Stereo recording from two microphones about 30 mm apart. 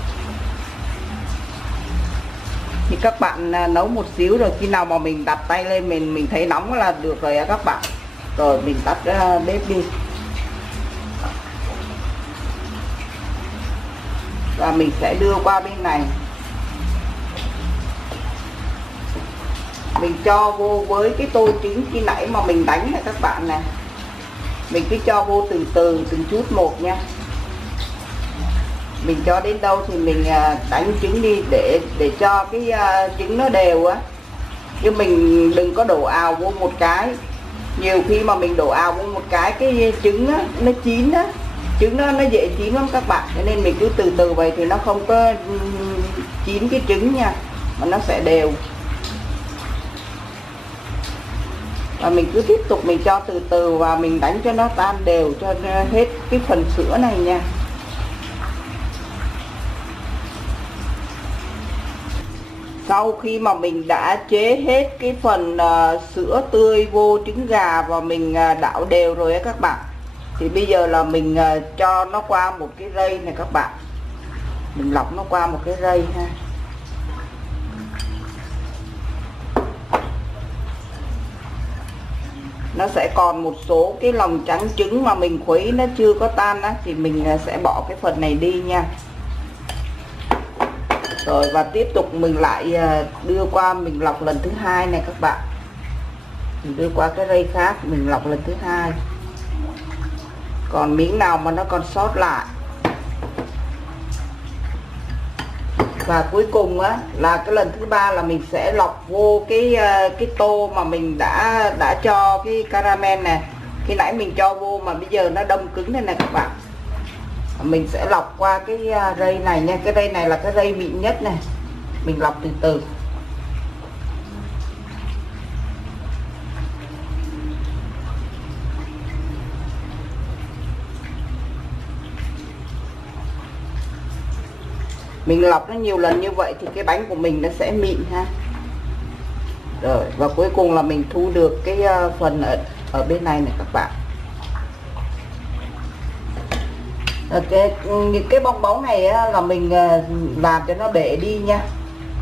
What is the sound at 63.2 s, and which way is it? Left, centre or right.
A man's voice, centre.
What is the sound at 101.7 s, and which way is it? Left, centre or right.
Speech, centre.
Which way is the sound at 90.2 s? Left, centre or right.
Centre.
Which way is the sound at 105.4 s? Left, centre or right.
Centre.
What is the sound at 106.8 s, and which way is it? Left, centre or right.
Speech, centre.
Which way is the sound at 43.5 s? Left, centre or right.
Centre.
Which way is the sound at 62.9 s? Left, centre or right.
Centre.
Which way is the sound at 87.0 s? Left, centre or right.
Centre.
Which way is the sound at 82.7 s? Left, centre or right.
Centre.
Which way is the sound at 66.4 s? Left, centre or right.
Centre.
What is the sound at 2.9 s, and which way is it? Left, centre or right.
Speech, centre.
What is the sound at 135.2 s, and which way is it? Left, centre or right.
A man's voice, centre.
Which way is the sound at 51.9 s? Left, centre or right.
Centre.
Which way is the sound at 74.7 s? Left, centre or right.
Centre.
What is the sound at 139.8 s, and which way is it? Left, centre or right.
Speech, centre.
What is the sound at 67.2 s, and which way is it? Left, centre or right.
Speech, left.